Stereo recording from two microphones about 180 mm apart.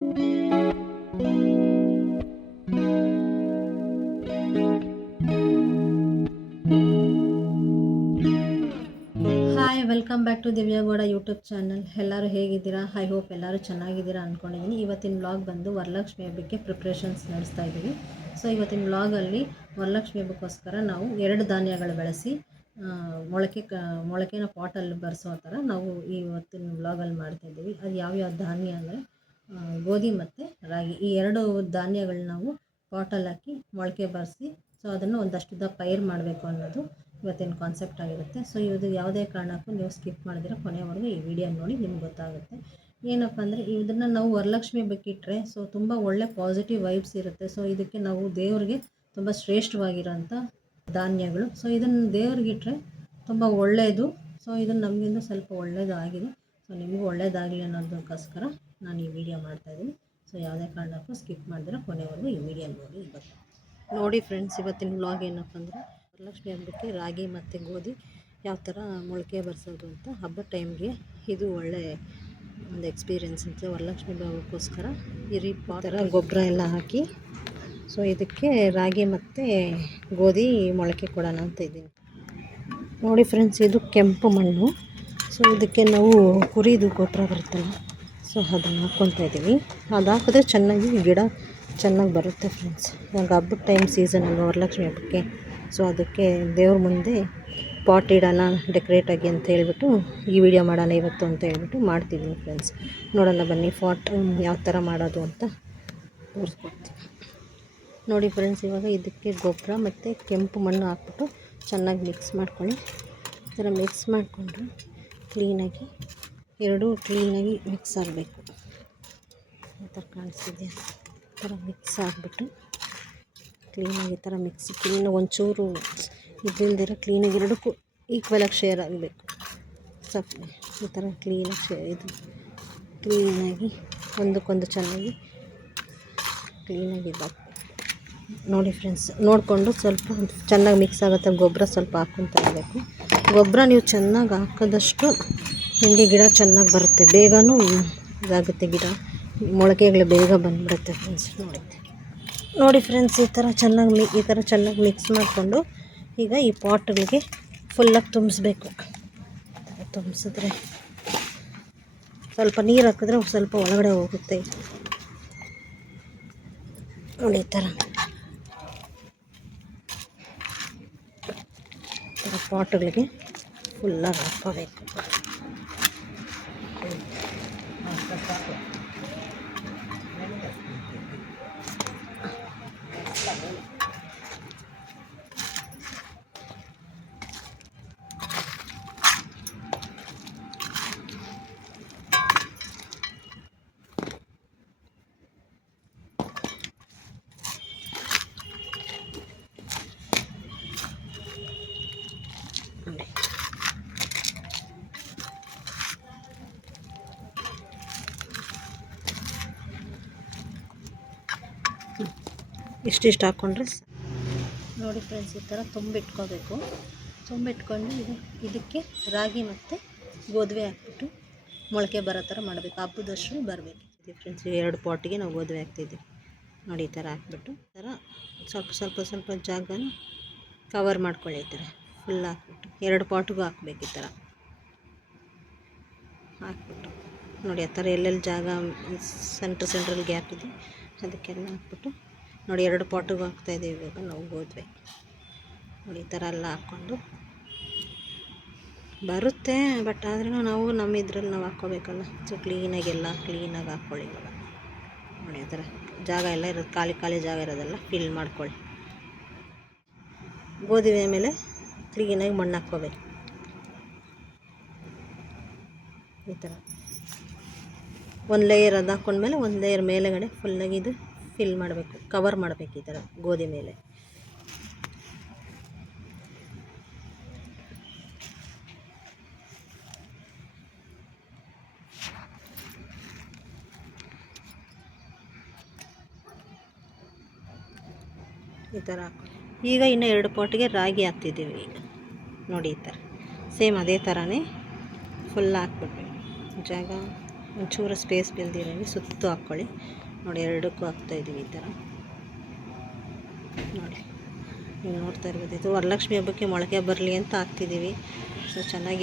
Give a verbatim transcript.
Hi, welcome back to ದಿವ್ಯಾಗೌಡ YouTube channel. ಎಲ್ಲರೂ ಹೇಗಿದ್ದೀರಾ? I hope ಎಲ್ಲರೂ ಚೆನ್ನಾಗಿದ್ದೀರಾ ಅಂದ್ಕೊಂಡಿದ್ದೀನಿ. ಇವತ್ತಿನ ವ್ಲಾಗ್ ಬಂದು ವರಲಕ್ಷ್ಮಿ ಹಬ್ಬಕ್ಕೆ ಪ್ರಿಪ್ರೇಷನ್ಸ್ ನಡೆಸ್ತಾ ಇದ್ದೀವಿ. ಸೊ ಇವತ್ತಿನ ವ್ಲಾಗಲ್ಲಿ ವರಲಕ್ಷ್ಮಿ ಹಬ್ಬಕ್ಕೋಸ್ಕರ ನಾವು ಎರಡು ಧಾನ್ಯಗಳು ಬೆಳೆಸಿ ಮೊಳಕೆ ಕ ಮೊಳಕೆನ ಪಾಟಲ್ಲಿ ಬರೆಸೋ ಥರ ನಾವು ಇವತ್ತಿನ ವ್ಲಾಗಲ್ಲಿ ಮಾಡ್ತಾಯಿದ್ದೀವಿ. ಅದು ಯಾವ್ಯಾವ ಧಾನ್ಯ ಅಂದರೆ ಗೋಧಿ ಮತ್ತು ರಾಗಿ, ಈ ಎರಡು ಧಾನ್ಯಗಳು ನಾವು ಪಾಟಲ್ಲಿ ಹಾಕಿ ಮೊಳಕೆ ಬರೆಸಿ ಸೊ ಅದನ್ನು ಒಂದಷ್ಟು ಉದ್ದ ಪೈರ್ ಮಾಡಬೇಕು ಅನ್ನೋದು ಇವತ್ತಿನ ಕಾನ್ಸೆಪ್ಟ್ ಆಗಿರುತ್ತೆ. ಸೊ ಇದು ಯಾವುದೇ ಕಾರಣಕ್ಕೂ ನೀವು ಸ್ಕಿಪ್ ಮಾಡಿದ್ರೆ ಕೊನೆವರೆಗೂ ಈ ವಿಡಿಯೋ ನೋಡಿ ನಿಮ್ಗೆ ಗೊತ್ತಾಗುತ್ತೆ. ಏನಪ್ಪ ಅಂದರೆ ಇದನ್ನು ನಾವು ವರಲಕ್ಷ್ಮಿ ಬೇಕಿಟ್ಟರೆ ಸೊ ತುಂಬ ಒಳ್ಳೆ ಪಾಸಿಟಿವ್ ವೈಬ್ಸ್ ಇರುತ್ತೆ. ಸೊ ಇದಕ್ಕೆ ನಾವು ದೇವರಿಗೆ ತುಂಬ ಶ್ರೇಷ್ಠವಾಗಿರೋಂಥ ಧಾನ್ಯಗಳು. ಸೊ ಇದನ್ನು ದೇವ್ರಿಗಿಟ್ರೆ ತುಂಬ ಒಳ್ಳೆಯದು. ಸೊ ಇದನ್ನು ನಮಗಿಂದ ಸ್ವಲ್ಪ ಒಳ್ಳೆಯದು ಆಗಿದೆ. ಸೊ ನಿಮಗೂ ಒಳ್ಳೆಯದಾಗಲಿ ಅನ್ನೋದಕ್ಕೋಸ್ಕರ ನಾನು ಈ ವಿಡಿಯೋ ಮಾಡ್ತಾಯಿದ್ದೀನಿ. ಸೊ ಯಾವುದೇ ಕಾರಣಕ್ಕೂ ಸ್ಕಿಪ್ ಮಾಡಿದ್ರೆ ಕೊನೆವರೆಗೂ ಈ ವಿಡಿಯೋ ನೋಡಿ ಗೊತ್ತಾಗುತ್ತೆ. ನೋಡಿ ಫ್ರೆಂಡ್ಸ್, ಇವತ್ತಿನ ವ್ಲಾಗ್ ಏನಪ್ಪ ಅಂದರೆ ವರಲಕ್ಷ್ಮಿ ಹಬ್ಬಕ್ಕೆ ರಾಗಿ ಮತ್ತು ಗೋಧಿ ಯಾವ ಥರ ಮೊಳಕೆ ಬರ್ಸೋದು ಅಂತ. ಹಬ್ಬದ ಟೈಮ್ಗೆ ಇದು ಒಳ್ಳೆ ಒಂದು ಎಕ್ಸ್ಪೀರಿಯೆನ್ಸ್ ಅಂತ. ವರಲಕ್ಷ್ಮಿ ಹಬ್ಬಕ್ಕೋಸ್ಕರ ಈ ಥರ ಗೊಬ್ಬರ ಎಲ್ಲ ಹಾಕಿ ಸೊ ಇದಕ್ಕೆ ರಾಗಿ ಮತ್ತು ಗೋಧಿ ಮೊಳಕೆ ಕೊಡೋಣ ಅಂತ ಇದ್ದೀನಿ. ನೋಡಿ ಫ್ರೆಂಡ್ಸ್, ಇದು ಕೆಂಪು ಮಣ್ಣು. ಸೊ ಇದಕ್ಕೆ ನಾವು ಕುರಿದು ಗೊಬ್ಬರ ಬರುತ್ತಲ್ಲ, ಸೊ ಅದನ್ನು ಹಾಕ್ಕೊತಾ ಇದ್ದೀವಿ. ಅದು ಹಾಕಿದ್ರೆ ಚೆನ್ನಾಗಿ ಗಿಡ ಚೆನ್ನಾಗಿ ಬರುತ್ತೆ ಫ್ರೆಂಡ್ಸ್. ಇವಾಗ ಹಬ್ಬದ ಟೈಮ್ ಸೀಸನಲ್ಲಿ ವರಲಕ್ಷ್ಮಿ ಹಬ್ಬಕ್ಕೆ ಸೊ ಅದಕ್ಕೆ ದೇವ್ರ ಮುಂದೆ ಪಾಟ್ ಇಡೋಣ ಡೆಕೋರೇಟಾಗಿ ಅಂತ ಹೇಳ್ಬಿಟ್ಟು ಈ ವಿಡಿಯೋ ಮಾಡೋಣ ಇವತ್ತು ಅಂತ ಹೇಳ್ಬಿಟ್ಟು ಮಾಡ್ತಿದ್ದೀನಿ ಫ್ರೆಂಡ್ಸ್. ನೋಡೋಣ ಬನ್ನಿ ಪಾಟ್ ಯಾವ ಥರ ಮಾಡೋದು ಅಂತ ತೋರಿಸ್ಕೊಡ್ತೀನಿ. ನೋಡಿ ಫ್ರೆಂಡ್ಸ್, ಇವಾಗ ಇದಕ್ಕೆ ಗೊಬ್ಬರ ಮತ್ತು ಕೆಂಪು ಮಣ್ಣು ಹಾಕ್ಬಿಟ್ಟು ಚೆನ್ನಾಗಿ ಮಿಕ್ಸ್ ಮಾಡ್ಕೊಳ್ಳಿ. ಈ ಥರ ಮಿಕ್ಸ್ ಮಾಡಿಕೊಂಡು ಕ್ಲೀನಾಗಿ ಎರಡೂ ಕ್ಲೀನಾಗಿ ಮಿಕ್ಸ್ ಆಗಬೇಕು. ಈ ಥರ ಕಾಣಿಸ್ತಿದೆ. ಈ ಥರ ಮಿಕ್ಸ್ ಆಗಿಬಿಟ್ಟು ಕ್ಲೀನಾಗಿ ಈ ಥರ ಮಿಕ್ಸ್ ಕ್ಲೀನಾಗಿ ಒಂಚೂರು ಇದಿಲ್ದಿರೋ ಕ್ಲೀನಾಗಿ ಎರಡಕ್ಕೂ ಈಕ್ವಲಾಗಿ ಶೇರ್ ಆಗಬೇಕು. ಸ್ವಲ್ಪ ಈ ಥರ ಕ್ಲೀನಾಗಿ ಶೇ ಇದು ಕ್ಲೀನಾಗಿ ಒಂದಕ್ಕೊಂದು ಚೆನ್ನಾಗಿ ಕ್ಲೀನಾಗಿ ಇದಾಗಬೇಕು. ನೋಡಿ ಫ್ರೆಂಡ್ಸ್, ನೋಡಿಕೊಂಡು ಸ್ವಲ್ಪ ಚೆನ್ನಾಗಿ ಮಿಕ್ಸ್ ಆಗುತ್ತೆ. ಗೊಬ್ಬರ ಸ್ವಲ್ಪ ಹಾಕ್ಕೊತಾ ಇರಬೇಕು. ಗೊಬ್ಬರ ನೀವು ಚೆನ್ನಾಗಿ ಹಾಕಿದಷ್ಟು ನಿಮಗೆ ಗಿಡ ಚೆನ್ನಾಗಿ ಬರುತ್ತೆ. ಬೇಗನೂ ಇದಾಗುತ್ತೆ, ಗಿಡ ಮೊಳಕೆಗಳು ಬೇಗ ಬಂದುಬಿಡುತ್ತೆ ಫ್ರೆಂಡ್ಸ್. ನೋಡಿ ನೋಡಿ ಫ್ರೆಂಡ್ಸ್, ಈ ಥರ ಚೆನ್ನಾಗಿ ಮಿ ಈ ಥರ ಚೆನ್ನಾಗಿ ಮಿಕ್ಸ್ ಮಾಡಿಕೊಂಡು ಈಗ ಈ ಪಾಟ್ಗಳಿಗೆ ಫುಲ್ಲಾಗಿ ತುಂಬಿಸ್ಬೇಕು. ತುಂಬಿಸಿದ್ರೆ ಸ್ವಲ್ಪ ನೀರು ಹಾಕಿದ್ರೆ ಸ್ವಲ್ಪ ಒಳಗಡೆ ಹೋಗುತ್ತೆ. ನೋಡಿ ಈ ಥರ ಪಾಟ್ಗಳಿಗೆ ಫುಲ್ಲಾಗಿ ಹಾಕ್ಕೋಬೇಕು. ಇಷ್ಟಿಷ್ಟು ಹಾಕ್ಕೊಂಡ್ರೆ ನೋಡಿ ಫ್ರೆಂಡ್ಸ್, ಈ ಥರ ತುಂಬಿಟ್ಕೋಬೇಕು. ತುಂಬಿಟ್ಕೊಂಡು ಇದು ಇದಕ್ಕೆ ರಾಗಿ ಮತ್ತು ಗೋಧಿ ಹಾಕ್ಬಿಟ್ಟು ಮೊಳಕೆ ಬರೋ ಥರ ಮಾಡಬೇಕು. ಹಬ್ಬದಷ್ಟು ಬರಬೇಕು ಫ್ರೆಂಡ್ಸ್. ಎರಡು ಪಾಟಿಗೆ ನಾವು ಗೋಧಿ ಹಾಕ್ತಿದ್ದೀವಿ ನೋಡಿ. ಈ ಥರ ಹಾಕ್ಬಿಟ್ಟು ಈ ಥರ ಸ್ವಲ್ಪ ಸ್ವಲ್ಪ ಸ್ವಲ್ಪ ಜಾಗನ ಕವರ್ ಮಾಡ್ಕೊಳ್ಳಿ. ಈ ಥರ ಫುಲ್ ಹಾಕ್ಬಿಟ್ಟು ಎರಡು ಪಾಟಿಗೂ ಹಾಕ್ಬೇಕು. ಈ ಥರ ಹಾಕ್ಬಿಟ್ಟು ನೋಡಿ, ಆ ಥರ ಎಲ್ಲೆಲ್ಲಿ ಜಾಗ ಸೆಂಟ್ರ್ ಸೆಂಟ್ರಲ್ಲಿ ಗ್ಯಾಪ್ ಇದೆ ಅದಕ್ಕೆಲ್ಲ ಹಾಕ್ಬಿಟ್ಟು ನೋಡಿ ಎರಡು ಪಾಟಿಗೂ ಹಾಕ್ತಾಯಿದ್ದೀವಿ ಇವಾಗ ನಾವು ಗೋಧಿ. ನೋಡಿ ಈ ಥರ ಎಲ್ಲ ಹಾಕ್ಕೊಂಡು ಬರುತ್ತೆ. ಬಟ್ ಆದ್ರೂ ನಾವು ನಮ್ಮ ಇದ್ರಲ್ಲಿ ನಾವು ಹಾಕ್ಕೋಬೇಕಲ್ಲ. ಸೊ ಕ್ಲೀನಾಗೆಲ್ಲ ಕ್ಲೀನಾಗಿ ಹಾಕ್ಕೊಳ್ಳಿ ಇವಾಗ. ನೋಡಿ ಆ ಥರ ಜಾಗ ಎಲ್ಲ ಇರೋದು, ಖಾಲಿ ಖಾಲಿ ಜಾಗ ಇರೋದೆಲ್ಲ ಫಿಲ್ ಮಾಡ್ಕೊಳ್ಳಿ. ಗೋಧಿ ಮೇಲೆ ಕ್ಲೀನಾಗಿ ಮಣ್ಣು ಹಾಕ್ಕೋಬೇಕು ಈ ಥರ. ಒಂದು ಲೇಯರ್ ಅದು ಹಾಕ್ಕೊಂಡ್ಮೇಲೆ ಒಂದು ಲೇಯರ್ ಮೇಲೆಗಡೆ ಫುಲ್ಲಾಗಿ ಇದು ಫಿಲ್ ಮಾಡಬೇಕು, ಕವರ್ ಮಾಡಬೇಕು ಈ ಥರ ಗೋಧಿ ಮೇಲೆ. ಈ ಥರ ಈಗ ಇನ್ನು ಎರಡು ಪಾಟಿಗೆ ರಾಗಿ ಹಾಕ್ತಿದ್ದೀವಿ ಈಗ ನೋಡಿ. ಈ ಥರ ಸೇಮ್ ಅದೇ ಥರನೇ ಫುಲ್ ಹಾಕ್ಬಿಟ್ವಿ. ಜಾಗ ಒಂಚೂರು ಸ್ಪೇಸ್ ಬೆಳೆದಿರೋಂಗೆ ಸುತ್ತು ಹಾಕ್ಕೊಳ್ಳಿ. ನೋಡಿ ಎರಡಕ್ಕೂ ಹಾಕ್ತಾಯಿದ್ದೀವಿ ಈ ಥರ. ನೋಡಿ ನೀವು ನೋಡ್ತಾ ಇರ್ಬೋದು, ಇದು ವರಲಕ್ಷ್ಮಿ ಹಬ್ಬಕ್ಕೆ ಮೊಳಕೆ ಬರಲಿ ಅಂತ ಹಾಕ್ತಿದ್ದೀವಿ. ಸೊ ಚೆನ್ನಾಗಿ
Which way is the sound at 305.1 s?
10° right (ahead or behind).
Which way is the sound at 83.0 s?
5° right (ahead or behind).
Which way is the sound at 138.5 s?
Centre (ahead or behind).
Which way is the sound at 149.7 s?
15° right (ahead or behind).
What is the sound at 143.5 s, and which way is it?
A woman's voice, 5° right (ahead or behind).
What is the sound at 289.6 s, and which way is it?
Speech, 5° left (ahead or behind).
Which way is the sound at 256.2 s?
5° right (ahead or behind).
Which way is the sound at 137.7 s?
70° right (ahead or behind).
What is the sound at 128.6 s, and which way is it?
Speech, 20° right (ahead or behind).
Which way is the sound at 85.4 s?
20° right (ahead or behind).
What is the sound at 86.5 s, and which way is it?
Speech, 10° right (ahead or behind).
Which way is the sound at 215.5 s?
Centre (ahead or behind).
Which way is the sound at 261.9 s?
Centre (ahead or behind).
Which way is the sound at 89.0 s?
10° right (ahead or behind).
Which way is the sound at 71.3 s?
5° right (ahead or behind).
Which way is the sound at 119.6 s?
15° right (ahead or behind).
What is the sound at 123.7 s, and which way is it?
Speech, 25° right (ahead or behind).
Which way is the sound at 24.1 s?
5° right (ahead or behind).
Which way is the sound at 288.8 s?
10° right (ahead or behind).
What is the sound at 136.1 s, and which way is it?
Cutlery, 30° right (ahead or behind).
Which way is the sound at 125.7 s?
35° right (ahead or behind).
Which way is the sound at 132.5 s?
25° right (ahead or behind).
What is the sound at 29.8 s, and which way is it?
Speech, 5° right (ahead or behind).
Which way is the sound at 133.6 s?
15° right (ahead or behind).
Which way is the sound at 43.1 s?
5° right (ahead or behind).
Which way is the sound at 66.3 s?
5° right (ahead or behind).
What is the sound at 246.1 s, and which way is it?
Speech, 5° right (ahead or behind).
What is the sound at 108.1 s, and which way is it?
Speech, 10° right (ahead or behind).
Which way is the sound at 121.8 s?
10° right (ahead or behind).